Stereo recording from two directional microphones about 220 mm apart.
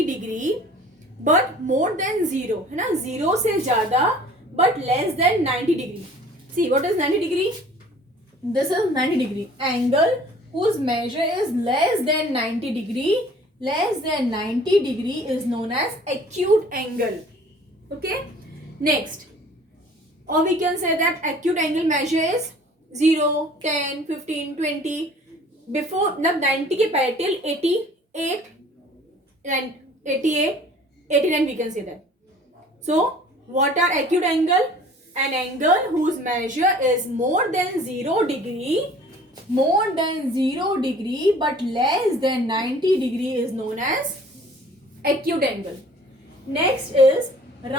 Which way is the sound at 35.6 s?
35° right (ahead or behind).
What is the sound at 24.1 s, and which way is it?
A woman's voice, 30° right (ahead or behind).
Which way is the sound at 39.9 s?
20° right (ahead or behind).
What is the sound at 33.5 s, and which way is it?
A woman's voice, 35° right (ahead or behind).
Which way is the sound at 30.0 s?
35° right (ahead or behind).